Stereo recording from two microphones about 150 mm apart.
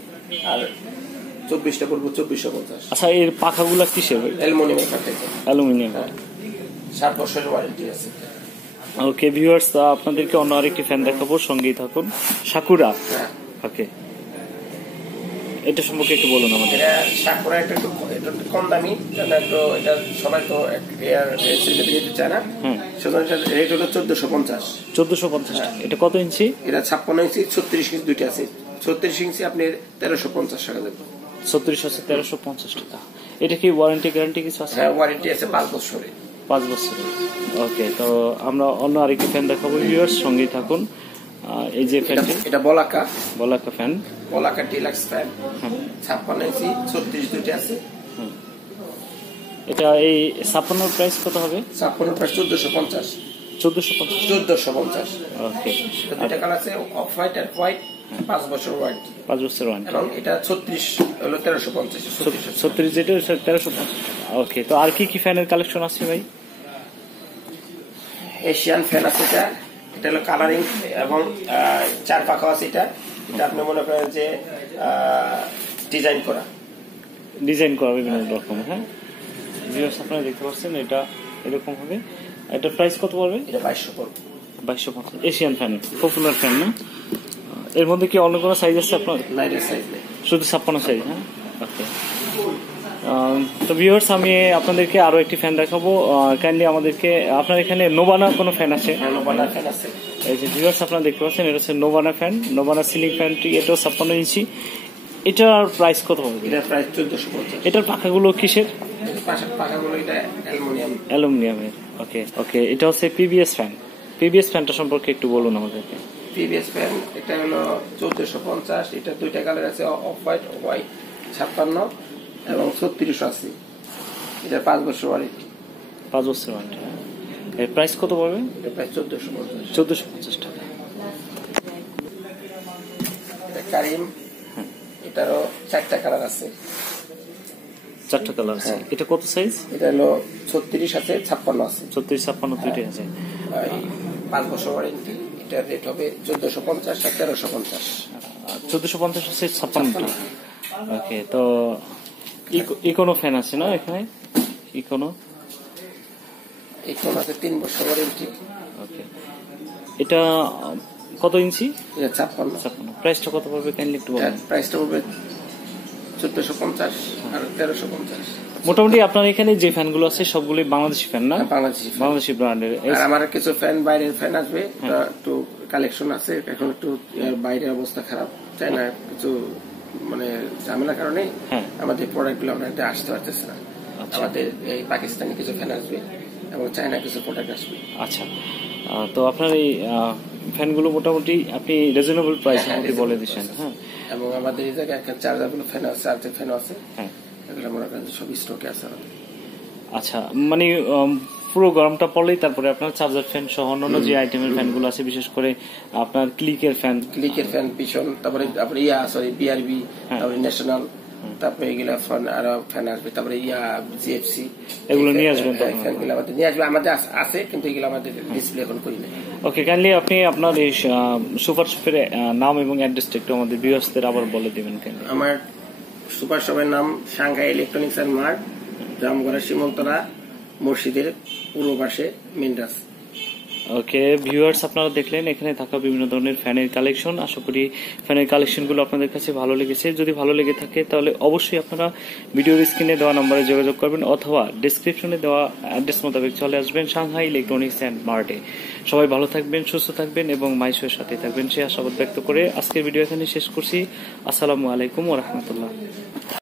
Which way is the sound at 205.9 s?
25° left (ahead or behind).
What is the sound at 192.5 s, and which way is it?
Speech, centre (ahead or behind).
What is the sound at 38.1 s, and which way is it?
Speech, centre (ahead or behind).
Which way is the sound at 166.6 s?
15° right (ahead or behind).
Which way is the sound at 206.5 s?
15° left (ahead or behind).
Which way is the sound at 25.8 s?
5° left (ahead or behind).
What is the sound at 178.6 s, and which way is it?
Speech, 10° right (ahead or behind).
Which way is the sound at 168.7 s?
15° left (ahead or behind).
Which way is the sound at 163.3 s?
5° left (ahead or behind).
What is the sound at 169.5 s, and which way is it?
Speech, 25° left (ahead or behind).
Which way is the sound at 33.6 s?
15° left (ahead or behind).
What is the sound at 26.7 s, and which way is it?
Speech, 10° right (ahead or behind).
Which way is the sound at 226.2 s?
10° right (ahead or behind).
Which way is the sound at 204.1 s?
20° left (ahead or behind).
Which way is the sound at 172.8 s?
10° right (ahead or behind).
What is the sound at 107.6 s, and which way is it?
Speech, 5° left (ahead or behind).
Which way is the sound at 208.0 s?
10° right (ahead or behind).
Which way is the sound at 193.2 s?
15° left (ahead or behind).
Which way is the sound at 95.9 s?
10° right (ahead or behind).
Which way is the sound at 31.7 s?
20° left (ahead or behind).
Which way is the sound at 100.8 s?
5° left (ahead or behind).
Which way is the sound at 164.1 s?
10° right (ahead or behind).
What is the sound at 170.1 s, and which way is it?
Speech, 10° left (ahead or behind).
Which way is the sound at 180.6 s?
10° right (ahead or behind).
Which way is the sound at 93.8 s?
5° left (ahead or behind).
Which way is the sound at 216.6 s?
5° right (ahead or behind).